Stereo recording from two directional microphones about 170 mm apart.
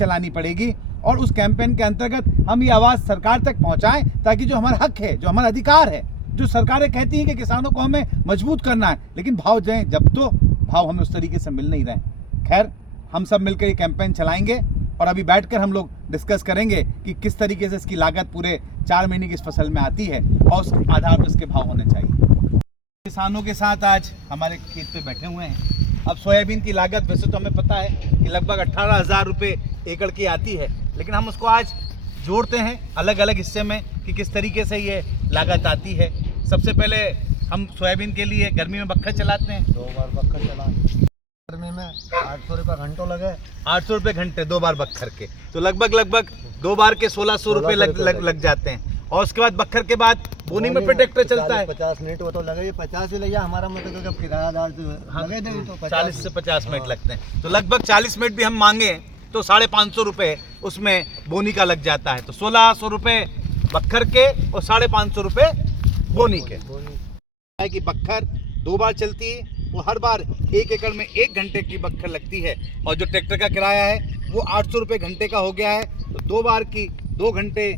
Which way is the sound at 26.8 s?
20° right (ahead or behind).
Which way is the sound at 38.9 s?
5° right (ahead or behind).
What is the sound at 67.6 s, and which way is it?
Speech, 35° right (ahead or behind).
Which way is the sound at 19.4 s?
30° right (ahead or behind).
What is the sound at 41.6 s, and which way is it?
Speech, 30° right (ahead or behind).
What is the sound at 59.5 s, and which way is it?
A man's voice, 5° left (ahead or behind).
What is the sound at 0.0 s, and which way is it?
Speech, 25° right (ahead or behind).